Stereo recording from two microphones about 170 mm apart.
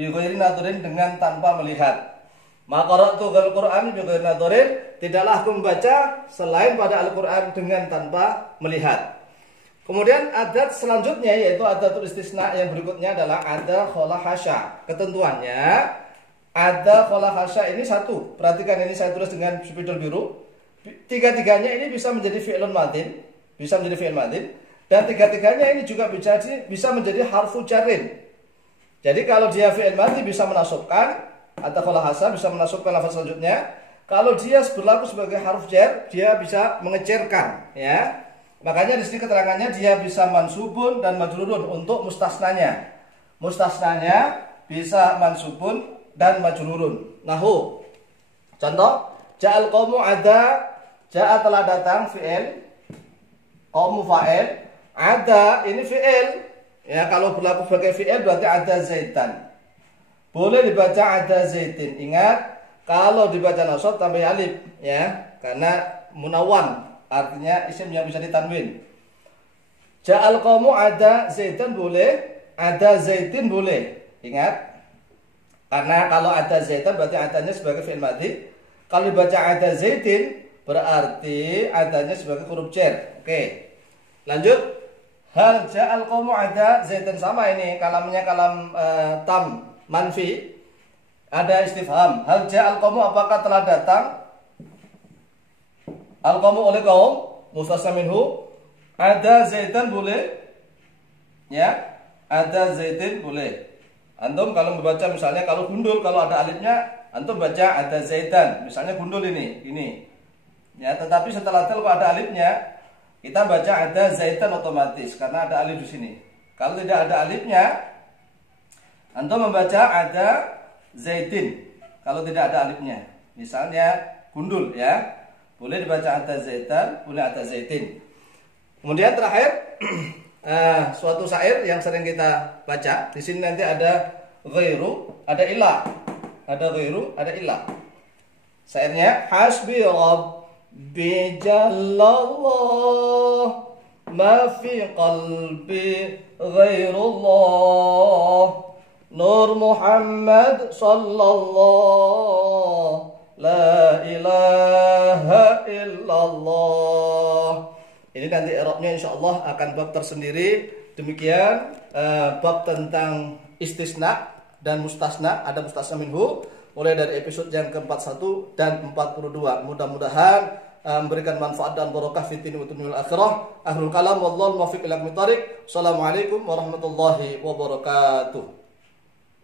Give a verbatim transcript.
Bighairi nadharin dengan tanpa melihat. Ma qara'tul Qur'an bighairi nadharin, tidaklah aku membaca selain pada Al-Qur'an dengan tanpa melihat. Kemudian adat selanjutnya yaitu adatul istisna yang berikutnya adalah ada khola hasya. Ketentuannya ada khola hasya ini satu. Perhatikan ini saya tulis dengan spidol biru. Tiga-tiganya ini bisa menjadi fi'lun madin, bisa menjadi fi'il madin, dan tiga-tiganya ini juga bisa bisa menjadi harfu jarrin. Jadi kalau dia fi'il madin bisa menasabkan, ada khola hasya bisa menasabkan lafaz selanjutnya. Kalau dia berlaku sebagai harf jar, dia bisa mengejarkan, ya. Makanya di sini keterangannya dia bisa mansubun dan majrurun untuk mustasnanya. Mustasnanya bisa mansubun dan majrurun. Nahu. Contoh, ja'al qaumu ada, ja'a telah datang fi'il, qaumu fa'il, ada ini fi'il. Ya, kalau berlaku sebagai fi'il berarti ada zaitan. Boleh dibaca ada zaitin. Ingat, kalau dibaca nasab tambah alif, ya, karena munawwan. Artinya isim yang bisa ditanwin. Ja'al qaumu ada zaitan boleh, ada zaitin boleh. Ingat, karena kalau ada zaitan berarti adanya sebagai fi'il madhi. Kalau dibaca ada zaitin berarti adanya sebagai huruf jar. Oke. Lanjut. Hal ja'al qaumu ada zaitan, sama ini kalamnya kalam uh, tam manfi. Ada istifham. Hal ja'al qaumu, apakah telah datang al-qaumu oleh kaum, mustasna minhu, ada zaitan boleh, ya, ada zaitin boleh. Antum kalau membaca misalnya kalau gundul, kalau ada alifnya, antum baca ada zaitan, misalnya gundul ini, ini, ya. Tetapi setelah itu kalau ada alifnya, kita baca ada zaitan otomatis karena ada alif di sini. Kalau tidak ada alifnya, antum membaca ada zaitin. Kalau tidak ada alifnya, misalnya gundul, ya. Boleh dibaca ada zaitan, boleh ada zaitin. Kemudian terakhir uh, suatu syair yang sering kita baca. Di sini nanti ada ghairu, ada ilah. Ada ghairu, ada ilah. Syairnya hasbi rabbi jallallah ma fi qalbi ghairullah nur Muhammad sallallahu la ilaha illallah. Ini nanti i'rabnya insyaallah akan bab tersendiri. Demikian uh, bab tentang istisna dan mustasna, ada mustasna minhu mulai dari episode yang ke empat puluh satu dan empat puluh dua. Mudah-mudahan uh, memberikan manfaat dan barakah fi din wa dunyal akhirah. Ahlul kalam wallahu muwaffiq ila aqwamit thariq. Assalamualaikum warahmatullahi wabarakatuh.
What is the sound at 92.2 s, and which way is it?
A man's voice, 10° right (ahead or behind).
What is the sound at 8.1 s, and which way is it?
Speech, 50° right (ahead or behind).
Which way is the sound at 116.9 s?
10° right (ahead or behind).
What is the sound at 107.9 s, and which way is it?
A man's voice, 15° right (ahead or behind).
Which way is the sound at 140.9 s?
45° right (ahead or behind).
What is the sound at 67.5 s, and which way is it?
A man's voice, 40° right (ahead or behind).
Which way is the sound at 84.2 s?
60° right (ahead or behind).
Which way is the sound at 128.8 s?
40° right (ahead or behind).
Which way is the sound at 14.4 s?
55° right (ahead or behind).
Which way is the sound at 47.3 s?
35° right (ahead or behind).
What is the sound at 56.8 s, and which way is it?
A man's voice, 50° right (ahead or behind).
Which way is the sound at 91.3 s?
30° right (ahead or behind).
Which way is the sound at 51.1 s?
20° right (ahead or behind).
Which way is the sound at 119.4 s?
10° right (ahead or behind).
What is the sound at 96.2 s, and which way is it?
A man's voice, 30° right (ahead or behind).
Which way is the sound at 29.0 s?
45° right (ahead or behind).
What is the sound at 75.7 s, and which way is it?
A man's voice, 40° right (ahead or behind).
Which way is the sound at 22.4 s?
40° right (ahead or behind).